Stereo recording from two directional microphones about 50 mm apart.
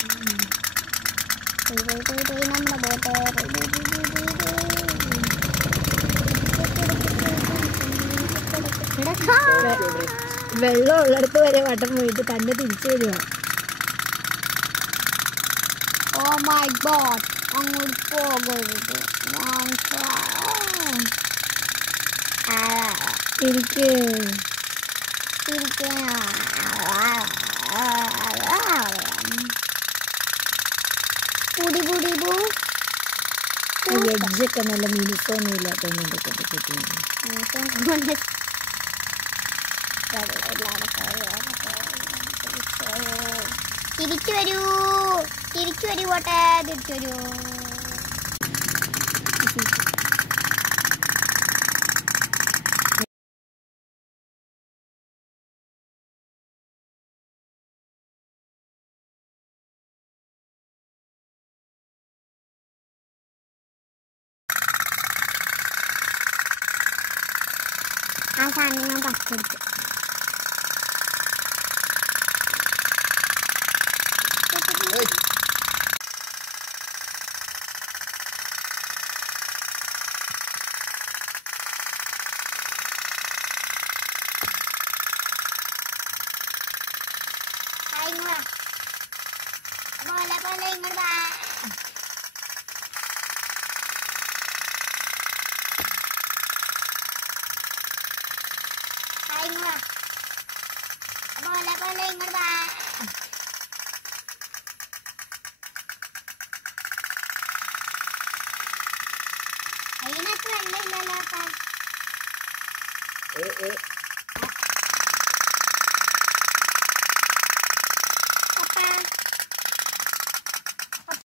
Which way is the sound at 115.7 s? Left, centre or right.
Right.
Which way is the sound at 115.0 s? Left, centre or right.
Right.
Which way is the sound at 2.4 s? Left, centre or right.
Centre.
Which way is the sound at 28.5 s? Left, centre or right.
Right.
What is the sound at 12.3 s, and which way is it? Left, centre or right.
Speech, centre.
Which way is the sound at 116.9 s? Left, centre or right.
Right.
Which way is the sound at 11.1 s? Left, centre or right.
Right.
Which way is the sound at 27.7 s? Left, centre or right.
Right.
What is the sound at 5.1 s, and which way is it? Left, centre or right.
Vehicle, centre.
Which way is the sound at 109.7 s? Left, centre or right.
Centre.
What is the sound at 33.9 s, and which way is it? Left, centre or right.
Speech, right.